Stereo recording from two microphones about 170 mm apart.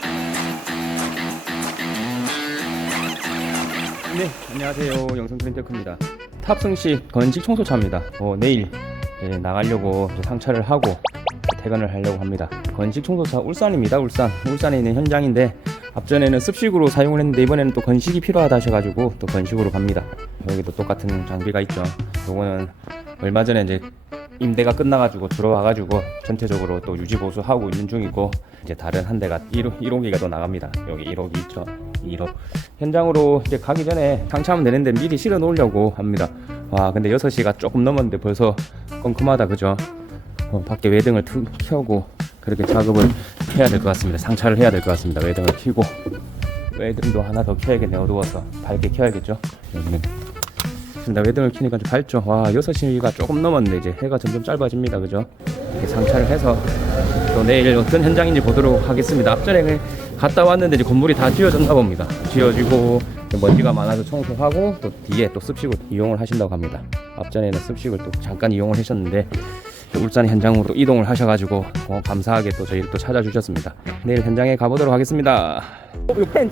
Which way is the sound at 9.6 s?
Centre (ahead or behind).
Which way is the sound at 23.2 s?
20° right (ahead or behind).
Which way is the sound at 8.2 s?
20° right (ahead or behind).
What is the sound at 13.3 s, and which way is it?
Speech, 25° right (ahead or behind).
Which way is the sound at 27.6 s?
Centre (ahead or behind).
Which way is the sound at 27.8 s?
10° right (ahead or behind).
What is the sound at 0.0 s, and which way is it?
Music, centre (ahead or behind).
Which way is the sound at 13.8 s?
Centre (ahead or behind).